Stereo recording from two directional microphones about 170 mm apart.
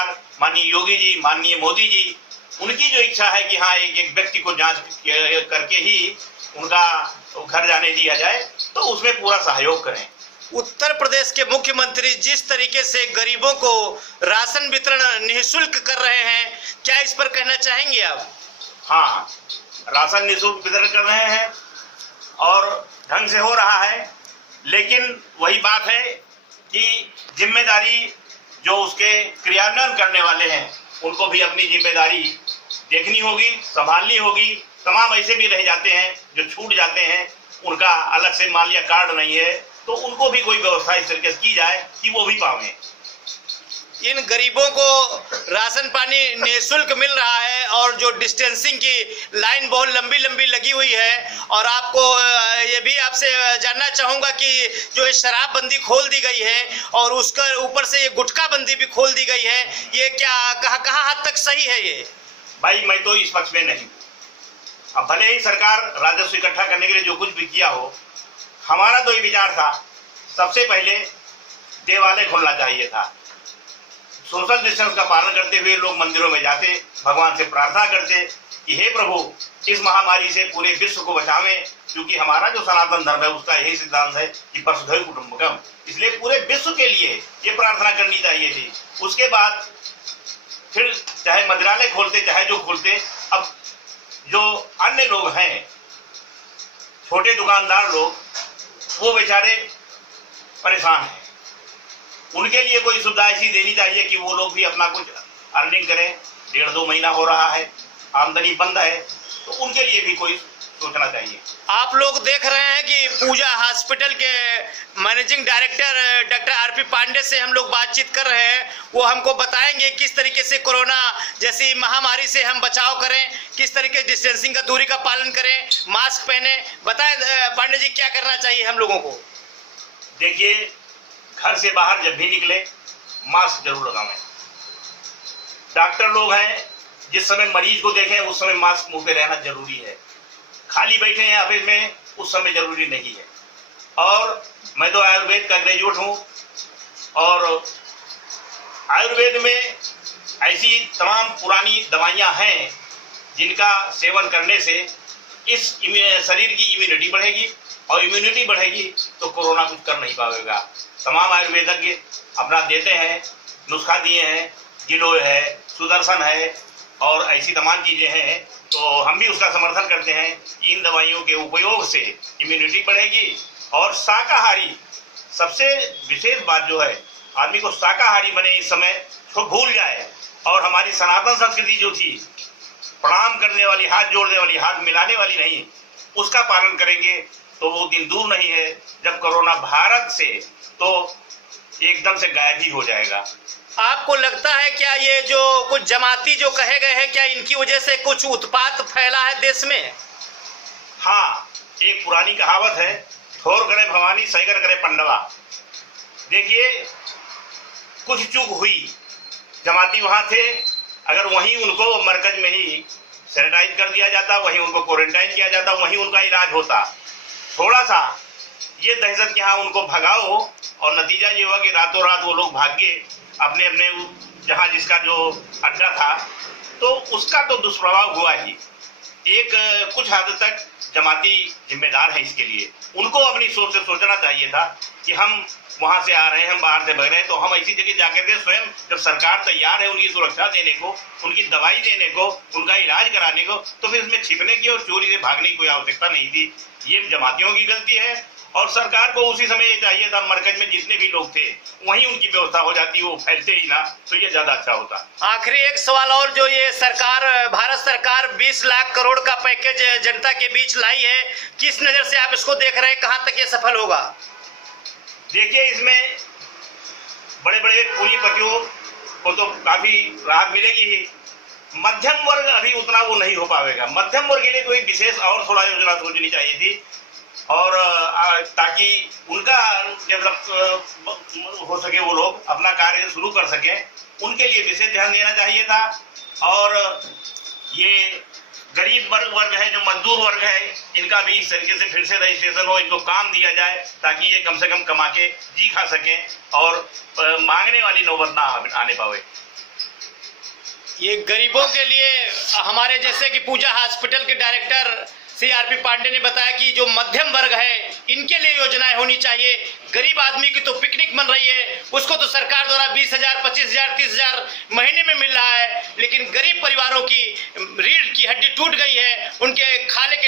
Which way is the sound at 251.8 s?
15° left (ahead or behind).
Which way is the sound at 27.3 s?
5° left (ahead or behind).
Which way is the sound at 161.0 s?
10° left (ahead or behind).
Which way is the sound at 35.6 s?
10° left (ahead or behind).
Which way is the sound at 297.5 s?
20° left (ahead or behind).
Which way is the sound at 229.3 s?
20° left (ahead or behind).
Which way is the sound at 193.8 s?
5° right (ahead or behind).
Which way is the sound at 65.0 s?
15° left (ahead or behind).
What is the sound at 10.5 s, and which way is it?
A man's voice, centre (ahead or behind).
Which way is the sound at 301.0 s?
10° left (ahead or behind).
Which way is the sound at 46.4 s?
Centre (ahead or behind).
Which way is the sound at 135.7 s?
10° left (ahead or behind).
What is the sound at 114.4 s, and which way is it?
A man's voice, 5° right (ahead or behind).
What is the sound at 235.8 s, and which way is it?
A man's voice, 20° left (ahead or behind).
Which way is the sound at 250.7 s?
70° left (ahead or behind).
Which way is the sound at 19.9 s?
15° left (ahead or behind).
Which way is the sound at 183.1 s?
15° left (ahead or behind).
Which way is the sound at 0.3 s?
10° left (ahead or behind).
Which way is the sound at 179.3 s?
15° left (ahead or behind).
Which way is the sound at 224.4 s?
15° left (ahead or behind).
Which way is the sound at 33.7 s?
10° left (ahead or behind).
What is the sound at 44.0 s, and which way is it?
A man's voice, centre (ahead or behind).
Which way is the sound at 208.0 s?
15° left (ahead or behind).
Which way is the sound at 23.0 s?
10° left (ahead or behind).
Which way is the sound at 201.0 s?
20° left (ahead or behind).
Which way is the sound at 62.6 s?
10° left (ahead or behind).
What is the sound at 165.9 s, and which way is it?
A man's voice, 15° left (ahead or behind).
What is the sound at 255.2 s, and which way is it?
A man's voice, centre (ahead or behind).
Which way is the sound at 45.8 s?
Centre (ahead or behind).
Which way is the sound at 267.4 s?
15° left (ahead or behind).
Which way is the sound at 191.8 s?
15° left (ahead or behind).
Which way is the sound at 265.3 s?
15° left (ahead or behind).